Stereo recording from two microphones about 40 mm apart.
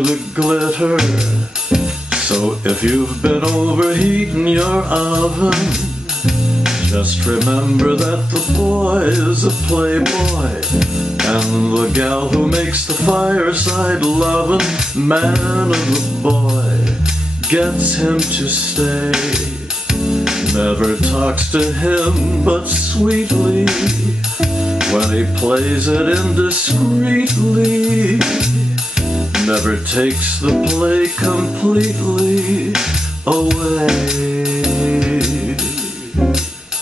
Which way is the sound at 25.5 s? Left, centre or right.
Right.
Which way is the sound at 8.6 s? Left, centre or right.
Right.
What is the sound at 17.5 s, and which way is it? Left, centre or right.
Music, right.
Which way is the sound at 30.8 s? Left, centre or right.
Right.